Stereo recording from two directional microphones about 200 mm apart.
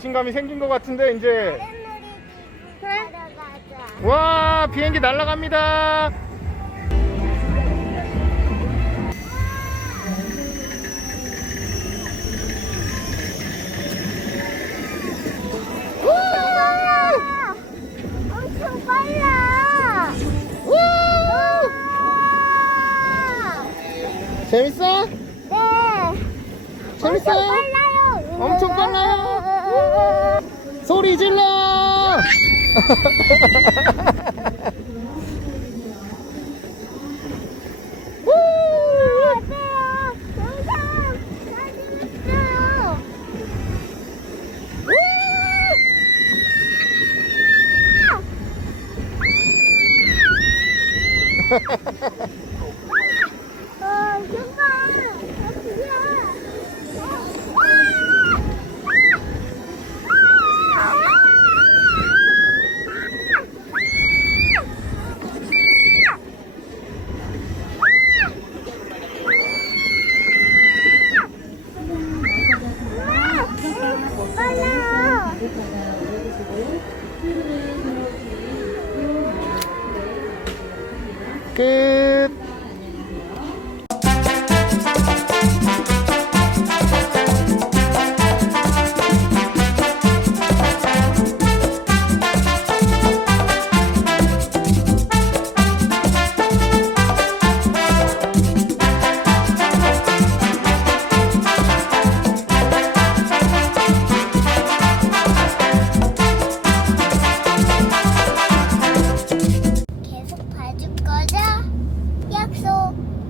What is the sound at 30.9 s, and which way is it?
Speech, 30° left (ahead or behind).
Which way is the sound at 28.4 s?
15° left (ahead or behind).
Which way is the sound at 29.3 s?
Centre (ahead or behind).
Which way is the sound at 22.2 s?
15° right (ahead or behind).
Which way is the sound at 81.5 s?
20° left (ahead or behind).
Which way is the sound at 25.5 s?
20° right (ahead or behind).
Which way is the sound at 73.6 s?
35° right (ahead or behind).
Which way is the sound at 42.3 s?
65° right (ahead or behind).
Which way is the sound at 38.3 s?
20° left (ahead or behind).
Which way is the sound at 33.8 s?
20° left (ahead or behind).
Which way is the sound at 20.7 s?
25° left (ahead or behind).